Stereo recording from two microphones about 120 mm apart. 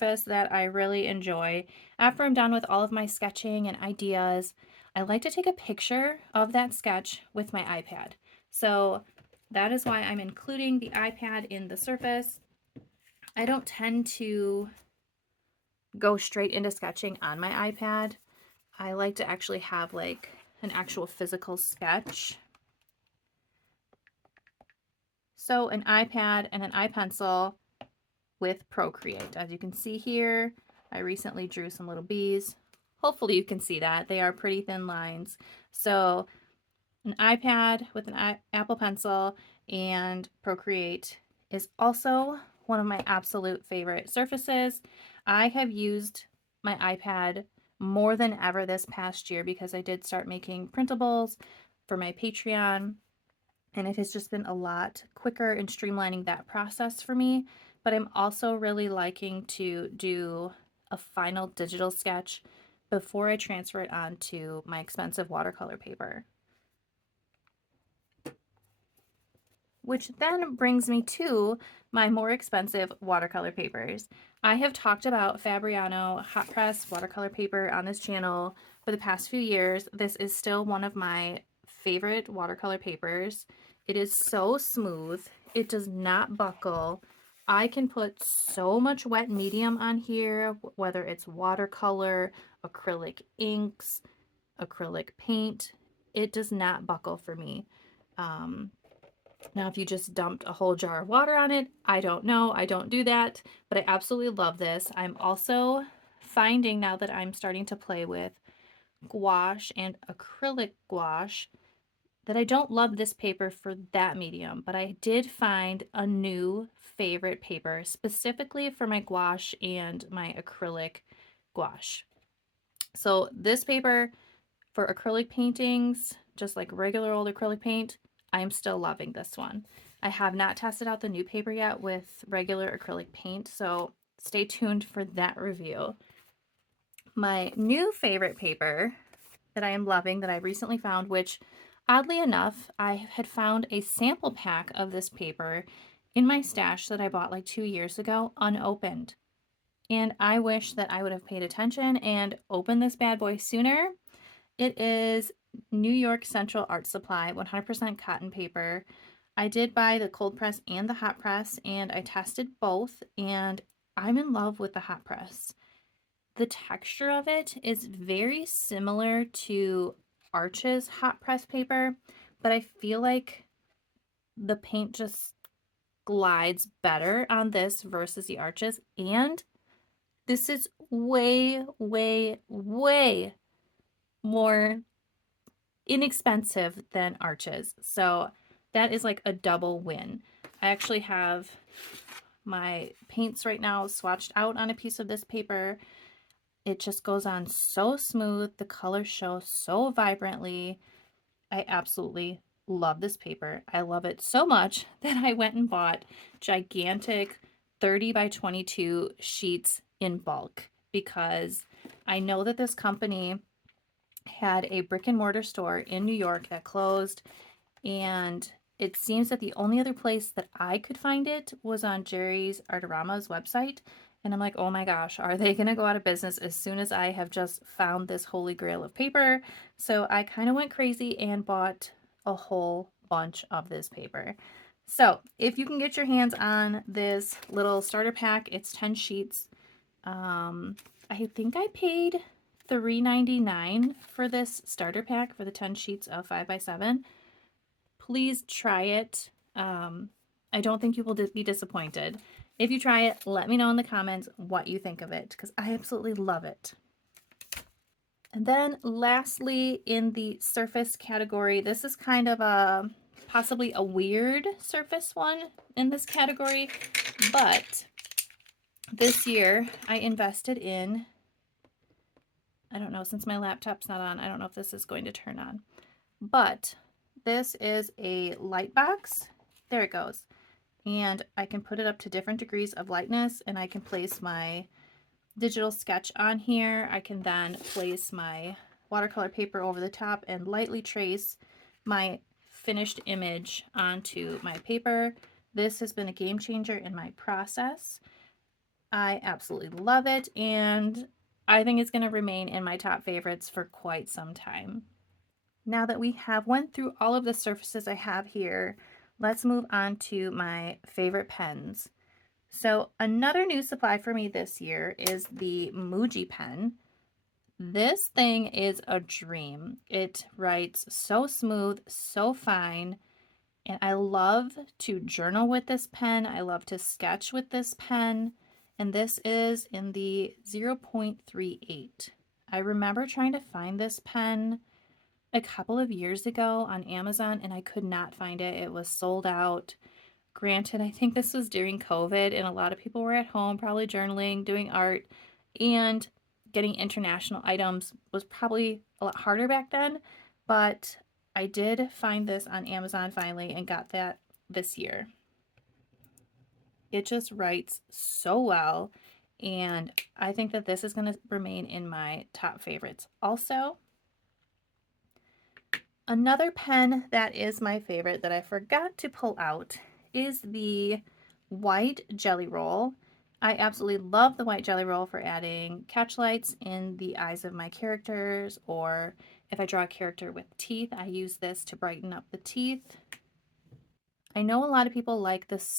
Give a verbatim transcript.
breakfast that I really enjoy. After I'm done with all of my sketching and ideas, I like to take a picture of that sketch with my iPad. So that is why I'm including the iPad in the Surface. I don't tend to go straight into sketching on my iPad. I like to actually have like an actual physical sketch. So an iPad and an iPencil with Procreate. As you can see here, I recently drew some little bees. Hopefully you can see that. They are pretty thin lines. So an iPad with an I Apple Pencil and Procreate is also one of my absolute favorite surfaces. I have used my iPad more than ever this past year because I did start making printables for my Patreon, and it has just been a lot quicker in streamlining that process for me. But I'm also really liking to do a final digital sketch before I transfer it onto my expensive watercolor paper. Which then brings me to my more expensive watercolor papers. I have talked about Fabriano hot press watercolor paper on this channel for the past few years. This is still one of my favorite watercolor papers. It is so smooth. It does not buckle. I can put so much wet medium on here, whether it's watercolor, acrylic inks, acrylic paint. It does not buckle for me. Um, Now, if you just dumped a whole jar of water on it, I don't know. I don't do that, but I absolutely love this. I'm also finding now that I'm starting to play with gouache and acrylic gouache that I don't love this paper for that medium, but I did find a new favorite paper specifically for my gouache and my acrylic gouache. So this paper for acrylic paintings, just like regular old acrylic paint, I'm still loving this one. I have not tested out the new paper yet with regular acrylic paint, so stay tuned for that review. My new favorite paper that I am loving that I recently found, which oddly enough, I had found a sample pack of this paper in my stash that I bought like two years ago, unopened. And I wish that I would have paid attention and opened this bad boy sooner. It is New York Central Art Supply one hundred percent cotton paper. I did buy the cold press and the hot press, and I tested both, and I'm in love with the hot press. The texture of it is very similar to Arch's hot press paper, but I feel like the paint just glides better on this versus the Arch's, and this is way, way, way more inexpensive than Arch's. So that is like a double win. I actually have my paints right now swatched out on a piece of this paper. It just goes on so smooth. The colors show so vibrantly. I absolutely love this paper. I love it so much that I went and bought gigantic thirty by twenty-two sheets in bulk because I know that this company had a brick and mortar store in New York that closed, and it seems that the only other place that I could find it was on Jerry's Artarama's website. And I'm like, oh my gosh, are they going to go out of business as soon as I have just found this holy grail of paper? So I kind of went crazy and bought a whole bunch of this paper. So if you can get your hands on this little starter pack, it's ten sheets. Um, I think I paid three ninety-nine for this starter pack for the ten sheets of five by seven. Please try it. Um, I don't think you will be disappointed. If you try it, let me know in the comments what you think of it, because I absolutely love it. And then lastly, in the surface category, this is kind of a possibly a weird surface one in this category, but this year I invested in, I don't know, since my laptop's not on, I don't know if this is going to turn on, but this is a light box. There it goes. And I can put it up to different degrees of lightness, and I can place my digital sketch on here. I can then place my watercolor paper over the top and lightly trace my finished image onto my paper. This has been a game changer in my process. I absolutely love it, and I think it's going to remain in my top favorites for quite some time. Now that we have went through all of the surfaces I have here, let's move on to my favorite pens. So another new supply for me this year is the Muji pen. This thing is a dream. It writes so smooth, so fine, and I love to journal with this pen. I love to sketch with this pen, and this is in the zero point three eight. I remember trying to find this pen a couple of years ago on Amazon, and I could not find it. It was sold out. Granted, I think this was during COVID, and a lot of people were at home probably journaling, doing art, and getting international items was probably a lot harder back then, but I did find this on Amazon finally and got that this year. It just writes so well, and I think that this is going to remain in my top favorites also. Another pen that is my favorite that I forgot to pull out is the white Jelly Roll. I absolutely love the white Jelly Roll for adding catch lights in the eyes of my characters, or if I draw a character with teeth, I use this to brighten up the teeth. I know a lot of people like the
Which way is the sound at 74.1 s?
40° left (ahead or behind).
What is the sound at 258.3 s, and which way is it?
Speech, 35° left (ahead or behind).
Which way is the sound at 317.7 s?
35° left (ahead or behind).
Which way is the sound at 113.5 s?
45° left (ahead or behind).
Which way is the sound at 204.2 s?
40° left (ahead or behind).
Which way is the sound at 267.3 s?
55° left (ahead or behind).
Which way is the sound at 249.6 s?
50° left (ahead or behind).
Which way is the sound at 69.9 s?
20° left (ahead or behind).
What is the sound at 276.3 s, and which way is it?
Speech, 35° left (ahead or behind).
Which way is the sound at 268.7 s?
55° left (ahead or behind).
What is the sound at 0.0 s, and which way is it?
Speech, 35° left (ahead or behind).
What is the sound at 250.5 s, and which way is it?
Speech, 45° left (ahead or behind).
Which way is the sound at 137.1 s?
40° left (ahead or behind).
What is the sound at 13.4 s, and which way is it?
Speech, 90° left.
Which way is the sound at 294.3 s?
40° left (ahead or behind).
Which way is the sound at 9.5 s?
90° left.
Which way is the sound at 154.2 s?
30° left (ahead or behind).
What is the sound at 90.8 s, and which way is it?
Speech, 25° left (ahead or behind).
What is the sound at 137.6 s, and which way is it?
A woman's voice, 20° left (ahead or behind).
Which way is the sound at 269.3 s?
55° left (ahead or behind).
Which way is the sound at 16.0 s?
15° left (ahead or behind).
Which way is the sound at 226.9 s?
35° left (ahead or behind).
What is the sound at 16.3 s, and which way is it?
Speech, 25° left (ahead or behind).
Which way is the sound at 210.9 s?
45° left (ahead or behind).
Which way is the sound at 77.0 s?
30° left (ahead or behind).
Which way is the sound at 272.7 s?
45° left (ahead or behind).